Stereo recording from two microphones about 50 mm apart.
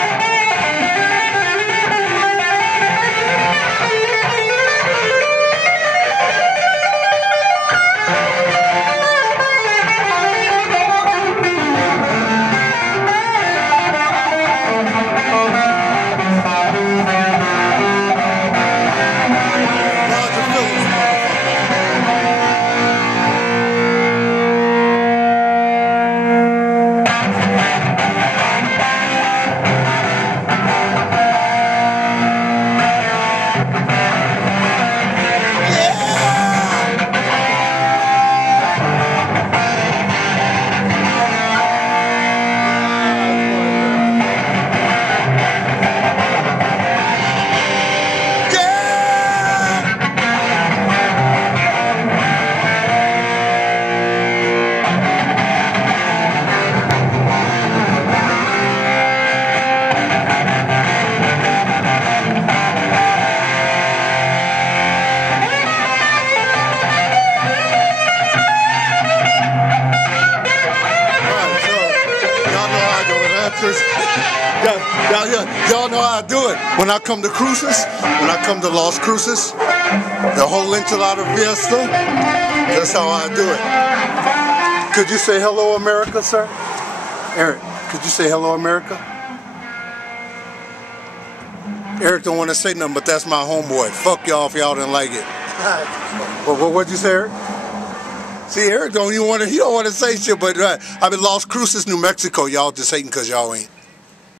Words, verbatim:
Y'all know how I do it. When I come to cruises, when I come to Las Cruces, the whole enchilada fiesta, that's how I do it. Could you say hello, America, sir? Eric, could you say hello, America? Eric don't want to say nothing, but that's my homeboy. Fuck y'all if y'all didn't like it. What, what, what'd you say, Eric? See, Eric don't even want to, he don't want to say shit, but uh, I've been Las Cruces, New Mexico. Y'all just hating because y'all ain't.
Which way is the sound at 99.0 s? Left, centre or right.
Centre.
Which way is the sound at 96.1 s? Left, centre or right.
Centre.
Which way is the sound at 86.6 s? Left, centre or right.
Left.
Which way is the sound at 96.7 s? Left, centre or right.
Centre.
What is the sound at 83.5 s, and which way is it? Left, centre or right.
Guitar, centre.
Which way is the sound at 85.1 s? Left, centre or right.
Centre.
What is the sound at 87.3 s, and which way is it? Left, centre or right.
Speech, right.